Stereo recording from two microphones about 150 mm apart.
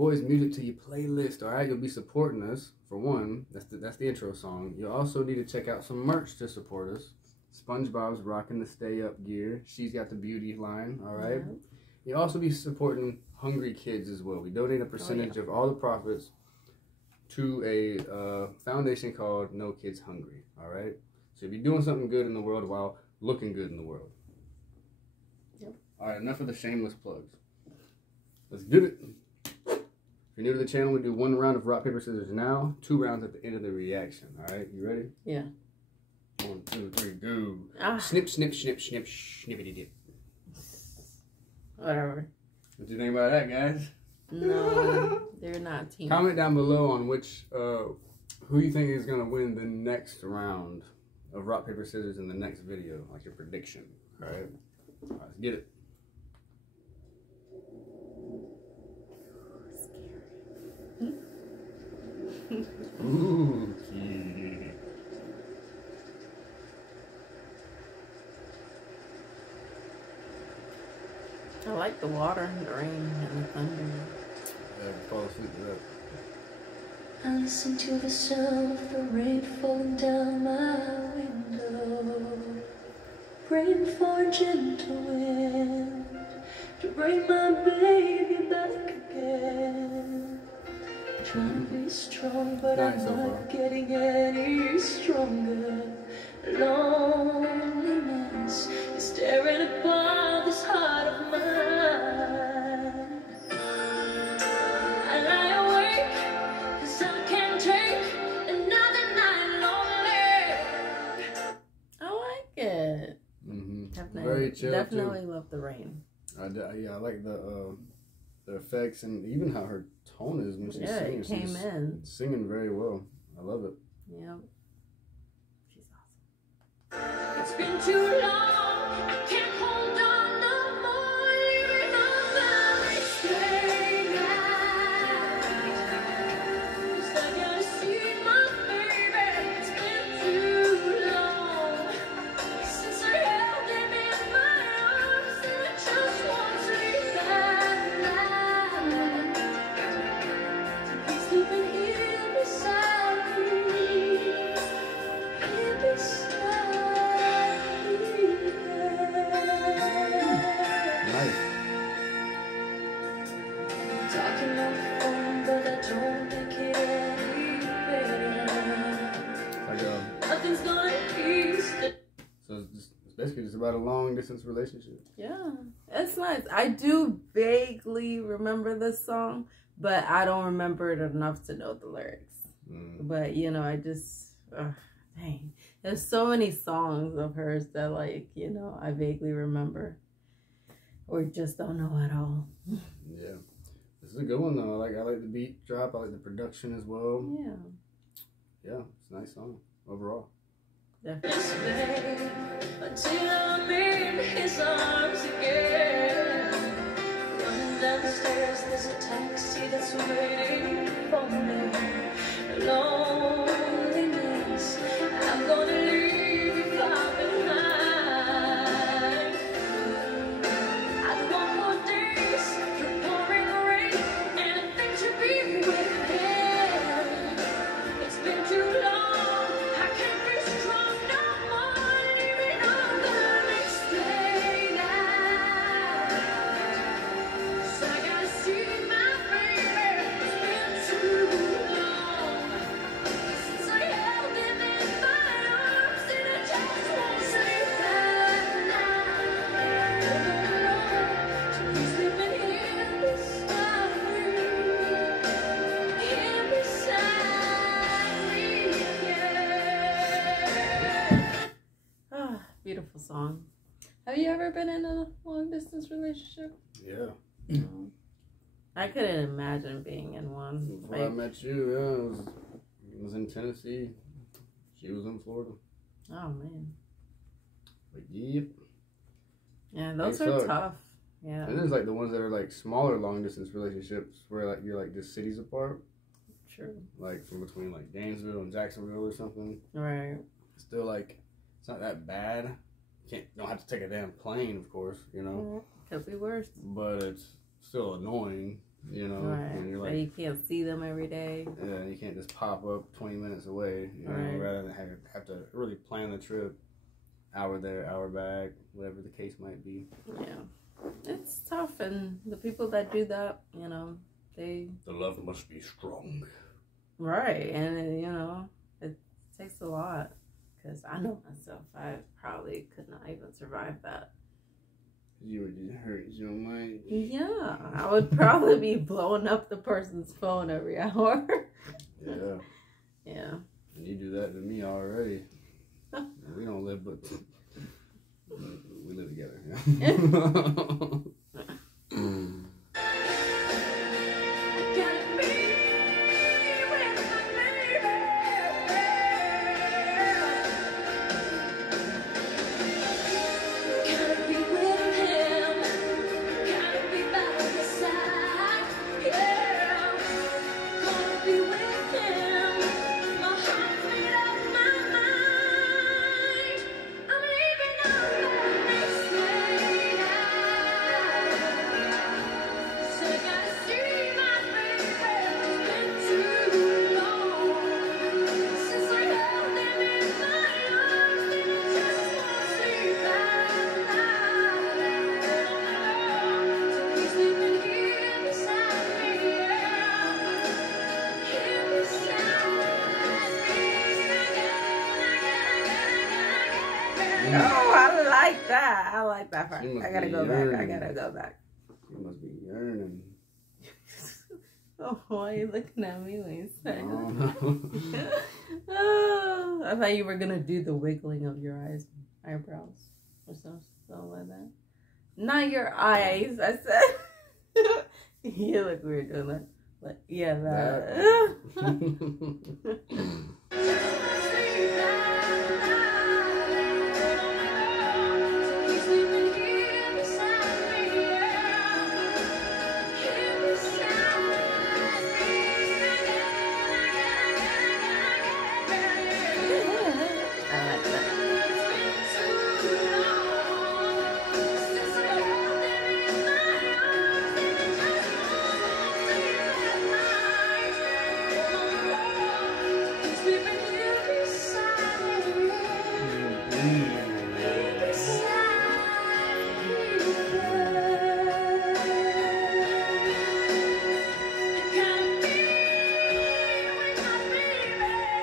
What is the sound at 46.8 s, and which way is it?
Speech, 30° left (ahead or behind).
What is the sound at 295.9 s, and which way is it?
Speech, 15° right (ahead or behind).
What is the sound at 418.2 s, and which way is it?
Speech, 15° right (ahead or behind).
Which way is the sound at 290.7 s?
30° left (ahead or behind).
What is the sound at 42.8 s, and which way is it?
Speech, 40° left (ahead or behind).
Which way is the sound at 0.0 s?
25° left (ahead or behind).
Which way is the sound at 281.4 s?
30° left (ahead or behind).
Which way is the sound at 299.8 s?
15° right (ahead or behind).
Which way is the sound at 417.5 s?
35° right (ahead or behind).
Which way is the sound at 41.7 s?
20° right (ahead or behind).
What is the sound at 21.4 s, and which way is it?
Speech, 40° left (ahead or behind).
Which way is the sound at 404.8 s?
10° right (ahead or behind).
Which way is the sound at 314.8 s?
35° left (ahead or behind).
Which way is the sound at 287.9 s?
35° left (ahead or behind).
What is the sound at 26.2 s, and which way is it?
Speech, 65° left (ahead or behind).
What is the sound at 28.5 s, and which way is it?
Speech, 25° left (ahead or behind).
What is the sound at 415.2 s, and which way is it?
Speech, 10° right (ahead or behind).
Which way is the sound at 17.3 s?
25° left (ahead or behind).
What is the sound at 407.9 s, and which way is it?
Speech, 20° right (ahead or behind).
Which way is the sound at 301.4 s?
25° left (ahead or behind).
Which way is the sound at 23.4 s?
25° left (ahead or behind).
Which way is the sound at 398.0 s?
15° right (ahead or behind).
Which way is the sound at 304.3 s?
35° left (ahead or behind).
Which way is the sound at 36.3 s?
30° left (ahead or behind).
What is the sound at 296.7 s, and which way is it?
Speech, 30° left (ahead or behind).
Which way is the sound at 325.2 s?
30° left (ahead or behind).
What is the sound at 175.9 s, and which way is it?
Speech, 15° right (ahead or behind).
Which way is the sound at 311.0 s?
10° right (ahead or behind).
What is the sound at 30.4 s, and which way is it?
Speech, 30° left (ahead or behind).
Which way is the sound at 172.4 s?
30° left (ahead or behind).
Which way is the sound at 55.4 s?
35° left (ahead or behind).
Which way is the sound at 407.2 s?
35° left (ahead or behind).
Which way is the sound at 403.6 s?
15° right (ahead or behind).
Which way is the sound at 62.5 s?
10° right (ahead or behind).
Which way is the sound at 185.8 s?
10° right (ahead or behind).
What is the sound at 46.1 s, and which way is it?
Speech, 30° left (ahead or behind).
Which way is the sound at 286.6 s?
10° right (ahead or behind).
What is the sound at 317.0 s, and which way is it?
Speech, 15° right (ahead or behind).